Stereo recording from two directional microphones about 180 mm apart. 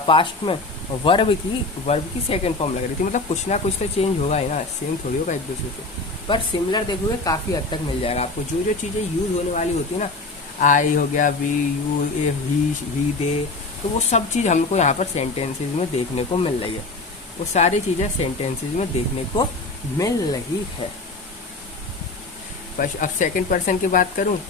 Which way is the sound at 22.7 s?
50° left (ahead or behind).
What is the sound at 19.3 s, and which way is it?
Speech, 30° left (ahead or behind).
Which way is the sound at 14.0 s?
40° left (ahead or behind).